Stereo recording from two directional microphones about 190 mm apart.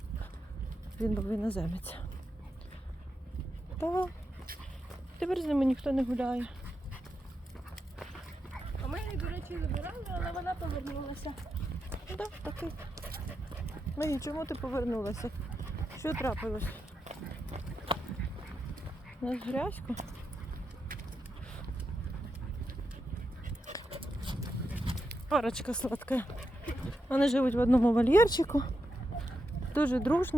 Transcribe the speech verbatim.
Він був іноземець. Та тепер з ними ніхто не гуляє. А ми її, до речі, забирали, але вона повернулася. Так, да, так і. Мені, чому ти повернулася? Що трапилось? У нас грязько. Парочка сладкая. Вони живуть в одному вольєрчику. Дуже дружні.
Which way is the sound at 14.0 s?
15° left (ahead or behind).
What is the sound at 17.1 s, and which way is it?
Pig, 35° right (ahead or behind).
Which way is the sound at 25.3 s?
Centre (ahead or behind).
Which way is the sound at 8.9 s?
10° right (ahead or behind).